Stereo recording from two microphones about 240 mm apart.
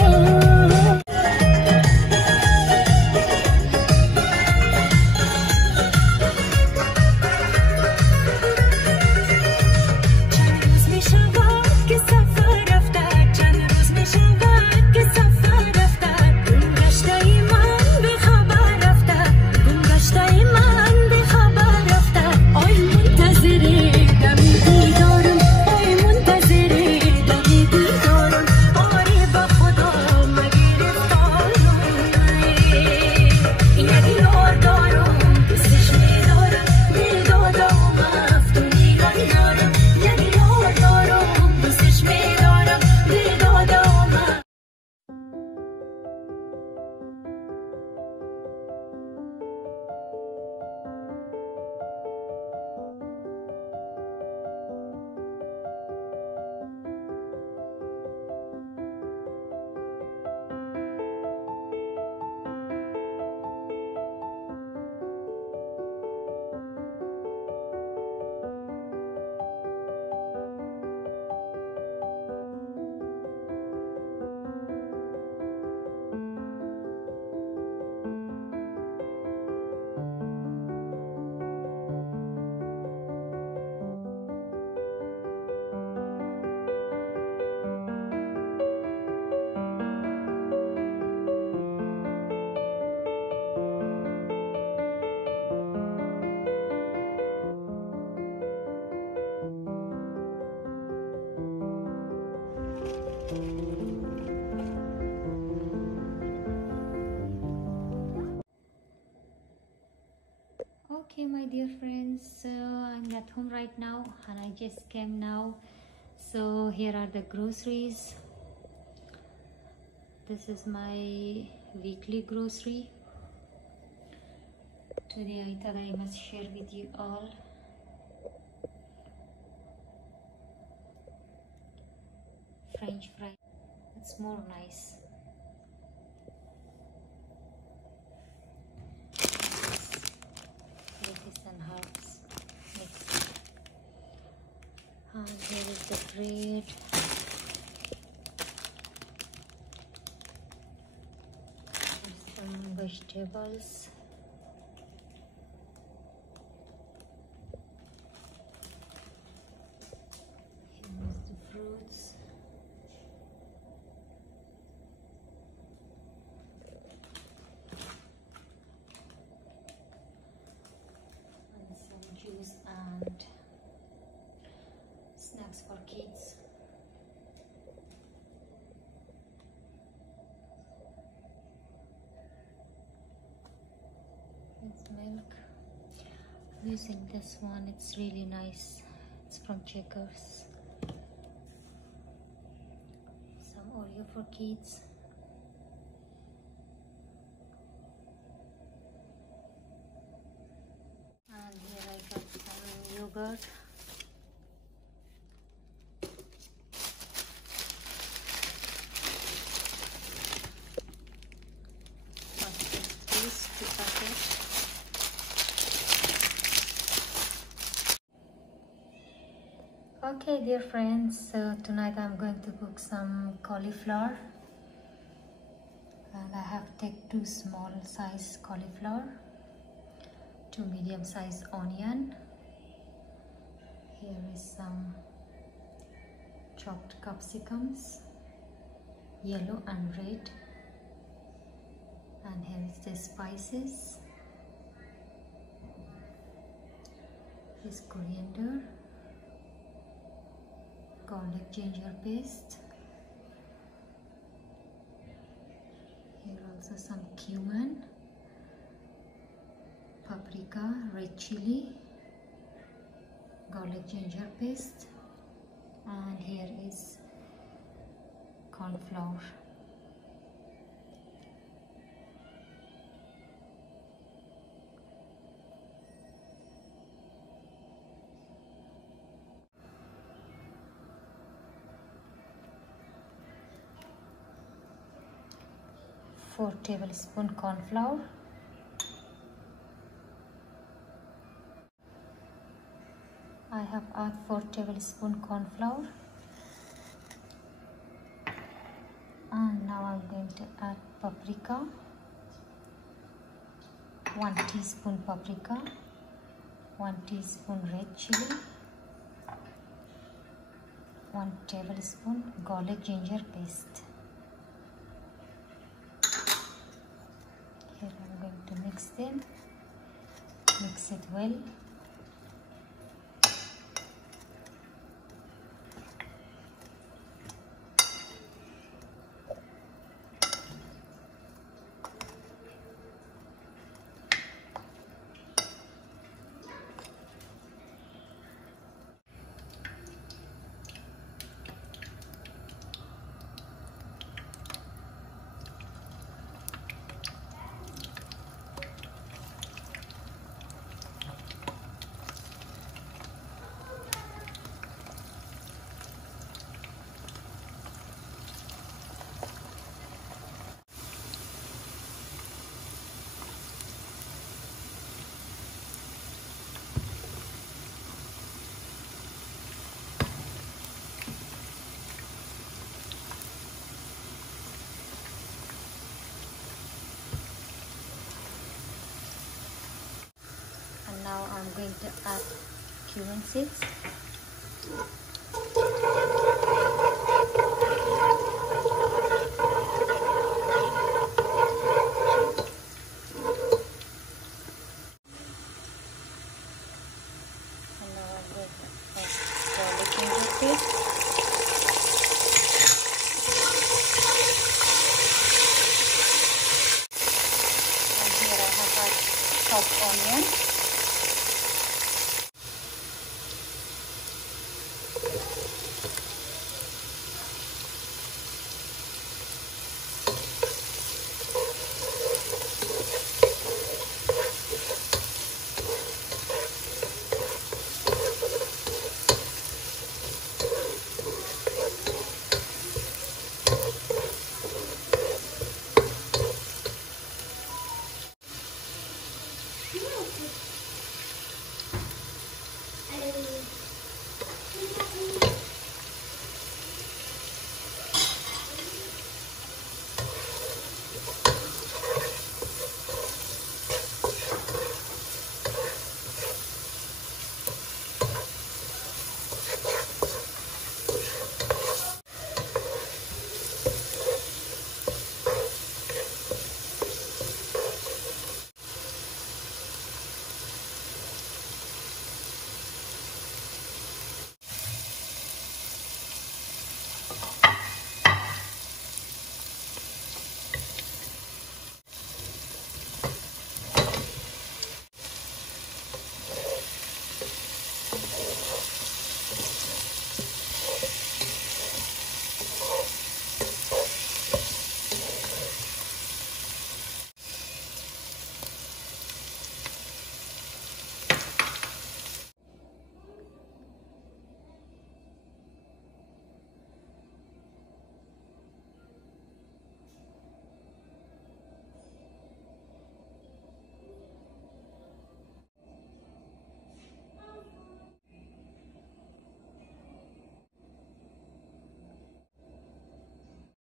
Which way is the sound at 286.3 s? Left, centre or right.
Centre.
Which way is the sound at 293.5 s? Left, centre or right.
Centre.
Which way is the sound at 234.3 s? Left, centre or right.
Centre.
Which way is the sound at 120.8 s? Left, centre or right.
Right.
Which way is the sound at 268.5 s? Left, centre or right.
Centre.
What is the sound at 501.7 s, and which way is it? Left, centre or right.
Frying, centre.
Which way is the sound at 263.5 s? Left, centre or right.
Centre.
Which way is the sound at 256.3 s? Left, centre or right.
Centre.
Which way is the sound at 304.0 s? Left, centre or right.
Centre.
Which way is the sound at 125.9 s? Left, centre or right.
Left.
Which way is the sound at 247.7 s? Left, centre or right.
Centre.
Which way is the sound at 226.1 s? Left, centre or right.
Centre.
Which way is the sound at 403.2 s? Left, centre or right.
Centre.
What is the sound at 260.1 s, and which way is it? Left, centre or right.
A woman's voice, centre.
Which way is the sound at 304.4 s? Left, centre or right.
Centre.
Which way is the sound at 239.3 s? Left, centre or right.
Centre.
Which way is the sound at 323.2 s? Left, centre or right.
Centre.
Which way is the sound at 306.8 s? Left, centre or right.
Centre.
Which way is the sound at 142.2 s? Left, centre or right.
Centre.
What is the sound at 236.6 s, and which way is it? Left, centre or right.
A woman's voice, centre.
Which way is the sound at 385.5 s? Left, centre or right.
Centre.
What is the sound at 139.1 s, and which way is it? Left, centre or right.
Crumpling, centre.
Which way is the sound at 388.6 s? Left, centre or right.
Centre.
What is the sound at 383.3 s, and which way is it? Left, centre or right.
Speech, centre.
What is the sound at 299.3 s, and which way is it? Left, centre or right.
A woman's voice, centre.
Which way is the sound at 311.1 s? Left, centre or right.
Centre.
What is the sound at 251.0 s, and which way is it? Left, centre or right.
A woman's voice, centre.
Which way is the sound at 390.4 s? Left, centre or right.
Centre.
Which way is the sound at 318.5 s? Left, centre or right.
Centre.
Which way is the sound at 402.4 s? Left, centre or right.
Centre.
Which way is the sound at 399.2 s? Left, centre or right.
Centre.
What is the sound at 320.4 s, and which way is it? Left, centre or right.
Speech, centre.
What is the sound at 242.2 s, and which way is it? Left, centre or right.
A woman's voice, centre.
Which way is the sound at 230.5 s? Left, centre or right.
Centre.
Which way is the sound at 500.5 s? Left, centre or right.
Centre.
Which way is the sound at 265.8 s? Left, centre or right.
Centre.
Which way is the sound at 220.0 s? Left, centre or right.
Centre.